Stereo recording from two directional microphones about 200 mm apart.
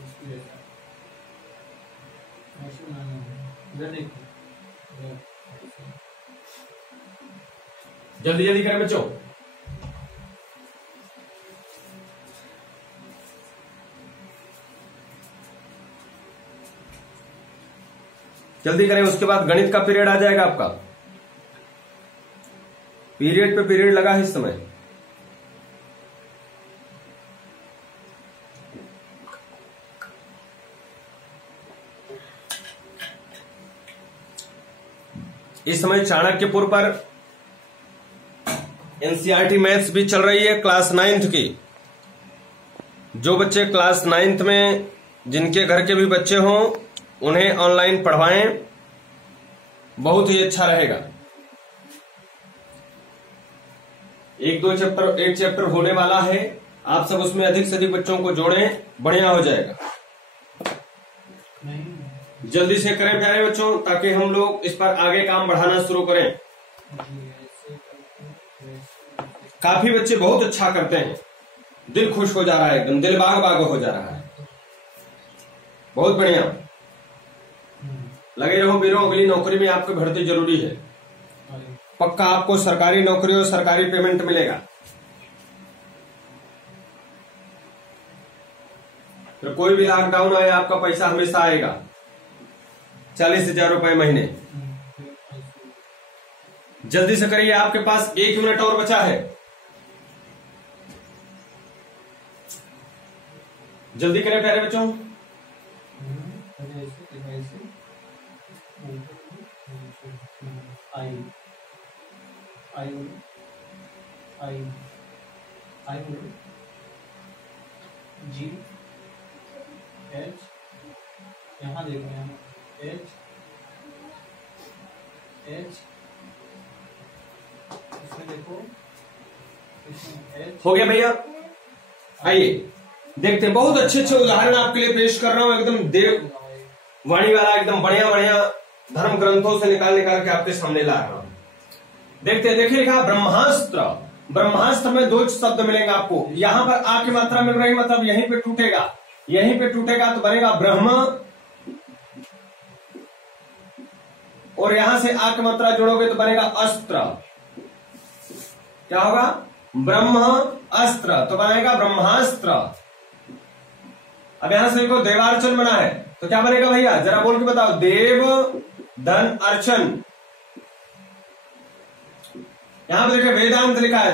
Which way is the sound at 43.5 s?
5° left (ahead or behind).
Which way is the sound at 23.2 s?
10° left (ahead or behind).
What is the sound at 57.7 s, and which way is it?
A man's voice, 25° left (ahead or behind).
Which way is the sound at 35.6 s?
15° left (ahead or behind).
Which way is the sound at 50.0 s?
25° left (ahead or behind).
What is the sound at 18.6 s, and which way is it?
A man's voice, 10° left (ahead or behind).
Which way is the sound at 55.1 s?
20° left (ahead or behind).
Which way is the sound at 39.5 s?
Centre (ahead or behind).